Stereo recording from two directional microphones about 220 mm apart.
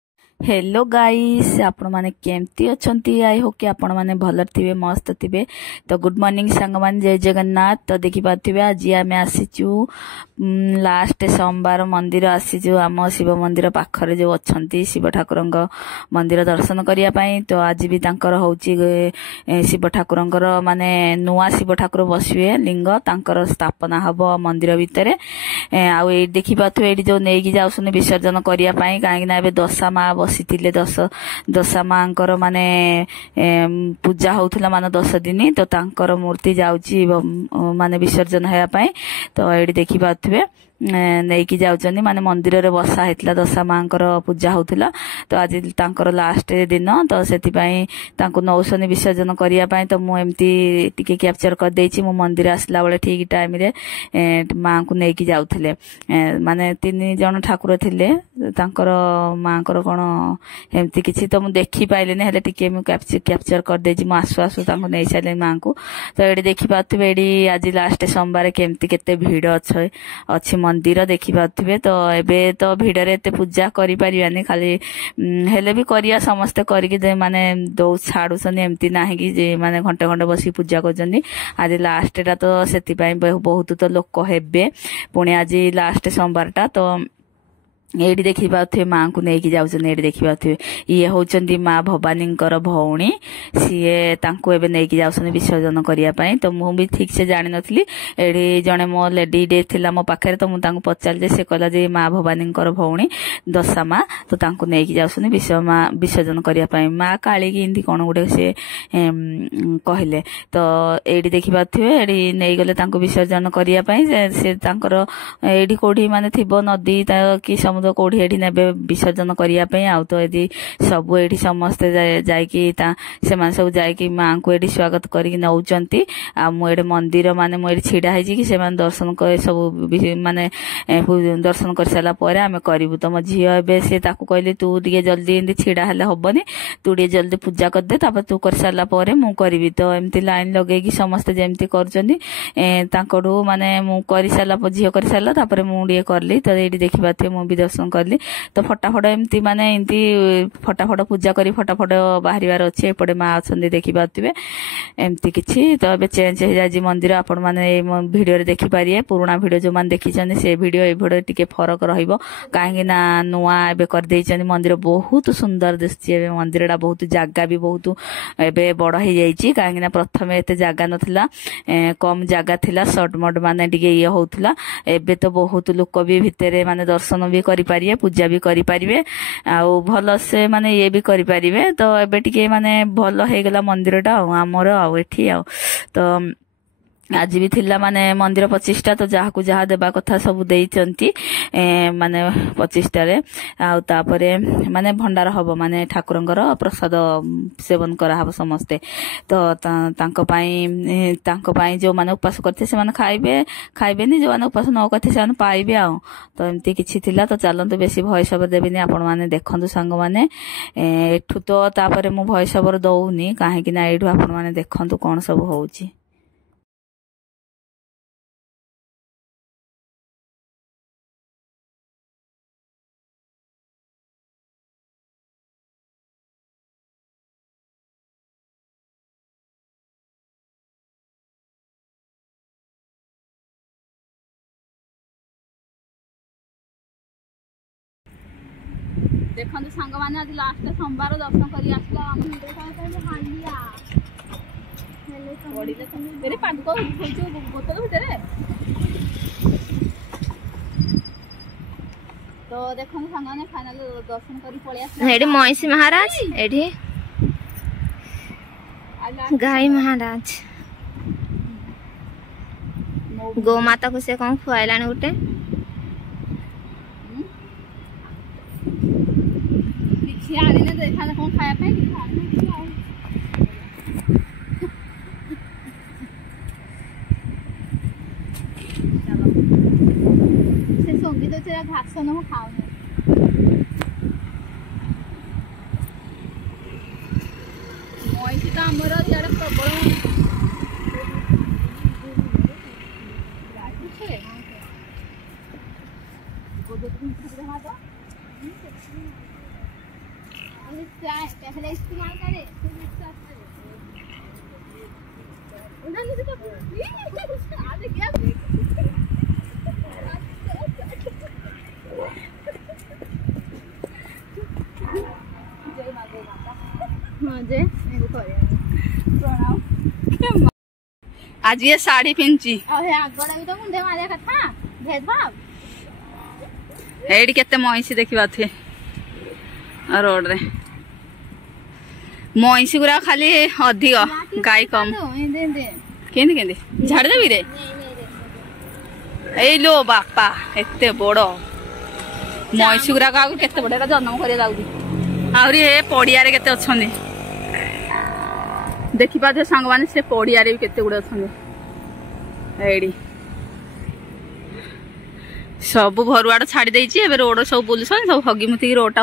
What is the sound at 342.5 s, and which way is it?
Speech, 15° right (ahead or behind).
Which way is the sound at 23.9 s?
50° left (ahead or behind).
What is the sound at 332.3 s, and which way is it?
Speech, 5° left (ahead or behind).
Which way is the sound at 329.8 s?
5° left (ahead or behind).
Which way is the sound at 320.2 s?
Centre (ahead or behind).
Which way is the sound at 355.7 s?
10° right (ahead or behind).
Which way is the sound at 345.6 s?
5° right (ahead or behind).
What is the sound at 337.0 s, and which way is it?
Speech, 20° right (ahead or behind).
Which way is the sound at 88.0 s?
45° left (ahead or behind).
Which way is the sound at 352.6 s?
Centre (ahead or behind).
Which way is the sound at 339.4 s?
5° right (ahead or behind).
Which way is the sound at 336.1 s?
10° right (ahead or behind).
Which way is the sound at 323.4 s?
35° right (ahead or behind).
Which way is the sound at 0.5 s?
50° left (ahead or behind).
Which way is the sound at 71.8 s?
50° left (ahead or behind).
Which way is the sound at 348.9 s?
10° right (ahead or behind).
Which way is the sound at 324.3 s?
55° right (ahead or behind).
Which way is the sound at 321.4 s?
Centre (ahead or behind).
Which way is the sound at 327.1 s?
Centre (ahead or behind).